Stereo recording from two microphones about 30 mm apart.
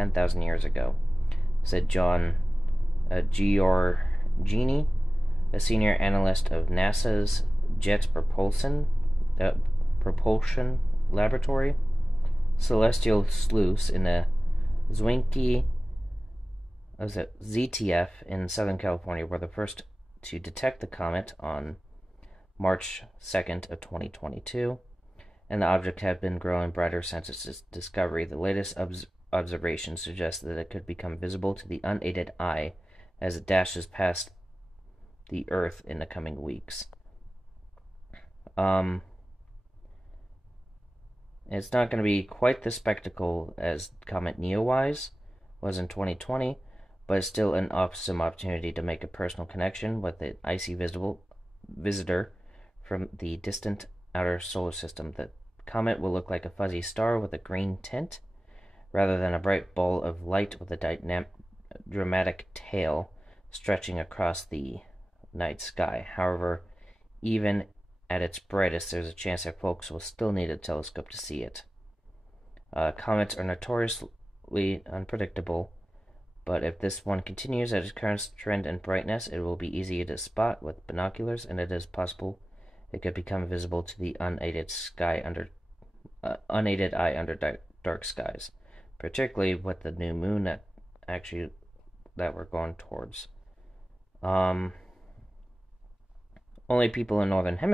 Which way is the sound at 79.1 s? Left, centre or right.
Centre.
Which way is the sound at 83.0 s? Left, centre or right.
Left.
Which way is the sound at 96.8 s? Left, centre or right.
Centre.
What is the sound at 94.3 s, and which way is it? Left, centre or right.
Speech, left.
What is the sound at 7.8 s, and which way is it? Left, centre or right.
Speech, left.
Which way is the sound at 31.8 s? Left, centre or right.
Left.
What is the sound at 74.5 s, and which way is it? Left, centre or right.
Speech, left.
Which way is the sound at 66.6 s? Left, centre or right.
Left.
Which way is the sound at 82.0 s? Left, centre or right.
Centre.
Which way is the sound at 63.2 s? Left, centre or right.
Left.